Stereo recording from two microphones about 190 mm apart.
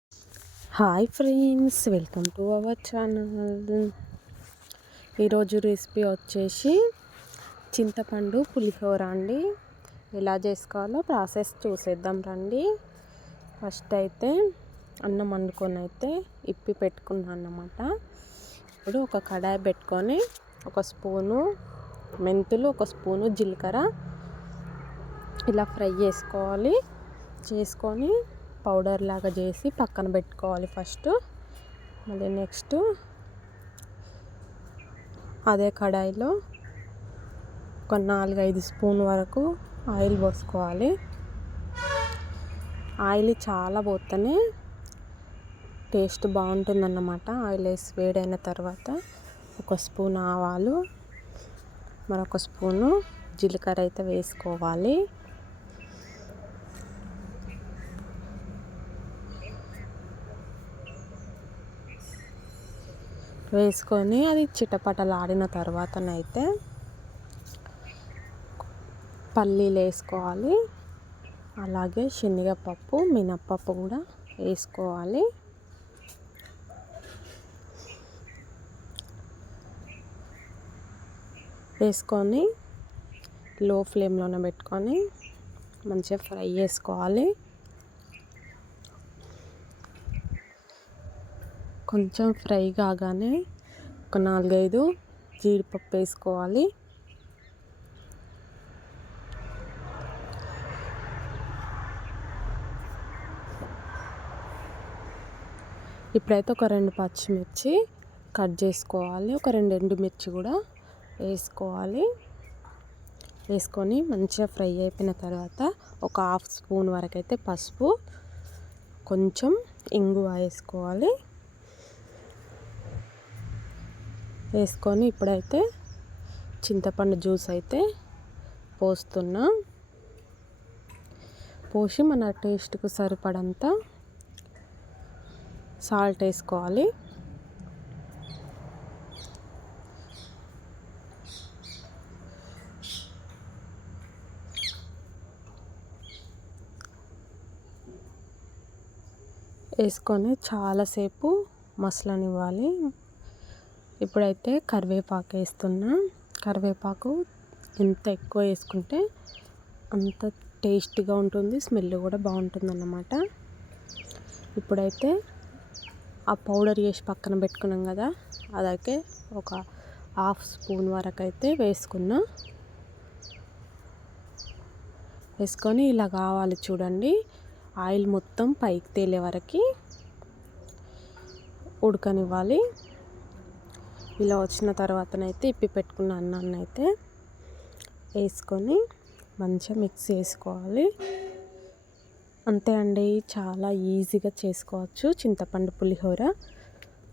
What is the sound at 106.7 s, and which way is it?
Speech, 35° right (ahead or behind).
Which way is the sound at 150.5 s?
10° right (ahead or behind).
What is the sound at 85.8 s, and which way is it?
Speech, 5° right (ahead or behind).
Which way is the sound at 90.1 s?
10° right (ahead or behind).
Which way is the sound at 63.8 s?
25° right (ahead or behind).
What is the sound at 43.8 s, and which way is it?
Speech, 20° right (ahead or behind).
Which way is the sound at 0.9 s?
25° right (ahead or behind).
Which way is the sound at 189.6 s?
20° left (ahead or behind).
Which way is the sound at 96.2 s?
10° right (ahead or behind).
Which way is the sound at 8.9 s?
Centre (ahead or behind).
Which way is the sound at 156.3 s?
5° right (ahead or behind).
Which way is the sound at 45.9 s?
15° right (ahead or behind).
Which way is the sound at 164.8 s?
35° right (ahead or behind).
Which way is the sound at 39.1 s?
15° right (ahead or behind).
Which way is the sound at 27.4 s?
15° left (ahead or behind).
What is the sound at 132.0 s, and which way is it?
Speech, 25° right (ahead or behind).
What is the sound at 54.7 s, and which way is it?
Speech, 35° right (ahead or behind).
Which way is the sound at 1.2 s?
40° right (ahead or behind).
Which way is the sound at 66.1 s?
15° left (ahead or behind).